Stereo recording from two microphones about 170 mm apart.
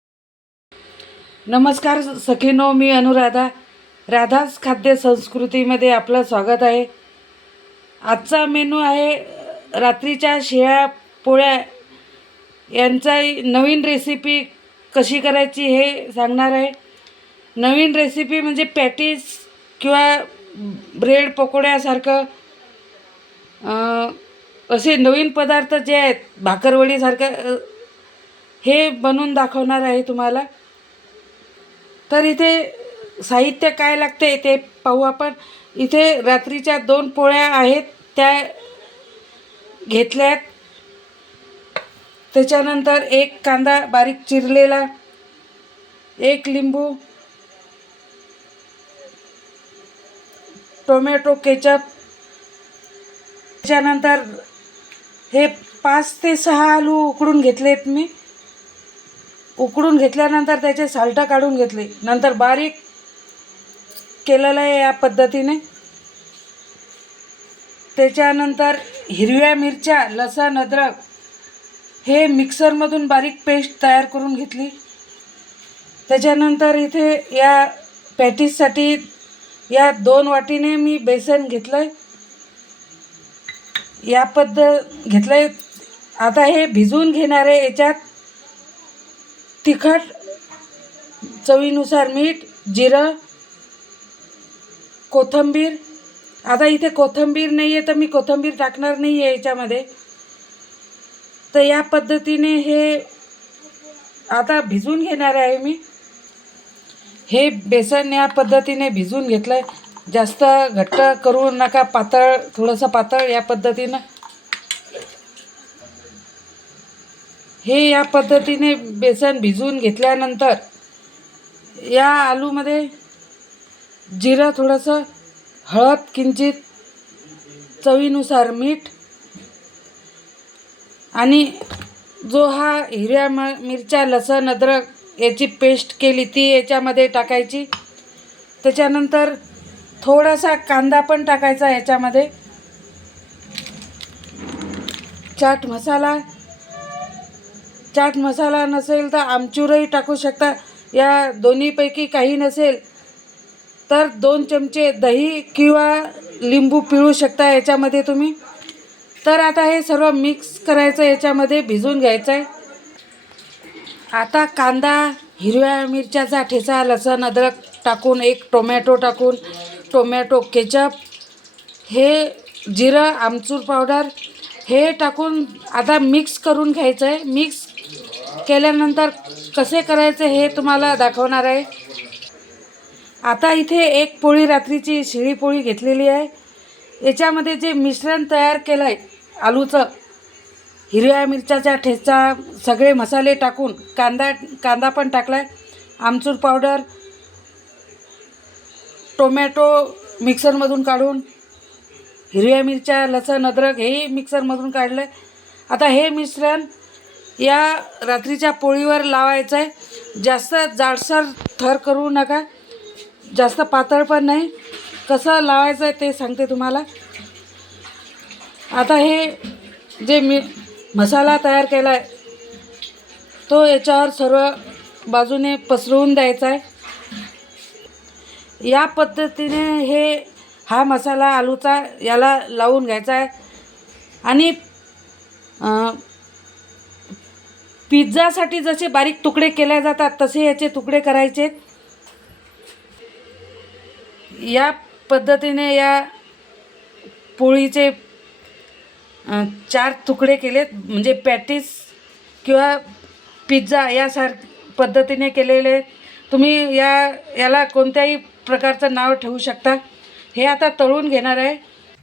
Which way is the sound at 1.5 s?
Centre (ahead or behind).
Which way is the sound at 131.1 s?
Centre (ahead or behind).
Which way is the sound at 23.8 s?
5° right (ahead or behind).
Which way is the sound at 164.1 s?
5° right (ahead or behind).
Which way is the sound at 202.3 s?
10° left (ahead or behind).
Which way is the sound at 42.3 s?
Centre (ahead or behind).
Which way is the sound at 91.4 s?
5° left (ahead or behind).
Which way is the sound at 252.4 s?
5° right (ahead or behind).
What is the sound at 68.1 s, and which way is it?
Speech, 5° right (ahead or behind).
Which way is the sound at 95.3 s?
5° left (ahead or behind).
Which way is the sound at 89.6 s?
5° left (ahead or behind).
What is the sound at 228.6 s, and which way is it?
Speech, 5° left (ahead or behind).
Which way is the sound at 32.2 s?
15° right (ahead or behind).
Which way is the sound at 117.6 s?
5° left (ahead or behind).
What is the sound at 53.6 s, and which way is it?
Speech, 5° right (ahead or behind).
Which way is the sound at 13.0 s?
Centre (ahead or behind).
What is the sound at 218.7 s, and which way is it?
Speech, centre (ahead or behind).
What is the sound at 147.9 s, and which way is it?
A woman's voice, centre (ahead or behind).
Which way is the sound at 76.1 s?
Centre (ahead or behind).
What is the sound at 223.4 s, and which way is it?
Speech, centre (ahead or behind).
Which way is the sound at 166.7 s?
Centre (ahead or behind).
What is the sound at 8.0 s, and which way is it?
Speech, centre (ahead or behind).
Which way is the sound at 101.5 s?
5° left (ahead or behind).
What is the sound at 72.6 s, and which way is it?
A woman's voice, centre (ahead or behind).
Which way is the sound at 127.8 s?
5° left (ahead or behind).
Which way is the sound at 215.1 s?
5° left (ahead or behind).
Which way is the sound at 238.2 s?
5° left (ahead or behind).